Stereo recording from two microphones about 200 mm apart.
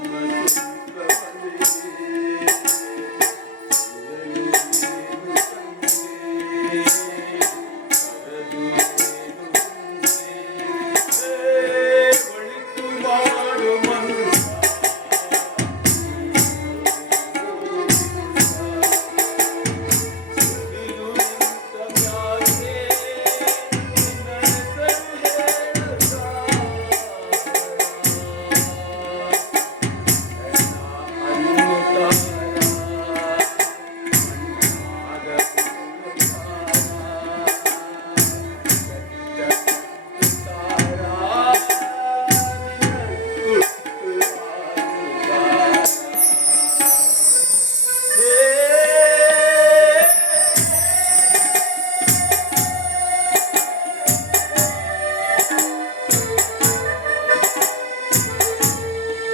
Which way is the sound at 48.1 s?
35° right (ahead or behind).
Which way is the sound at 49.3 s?
5° left (ahead or behind).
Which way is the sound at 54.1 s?
30° right (ahead or behind).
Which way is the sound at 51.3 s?
35° right (ahead or behind).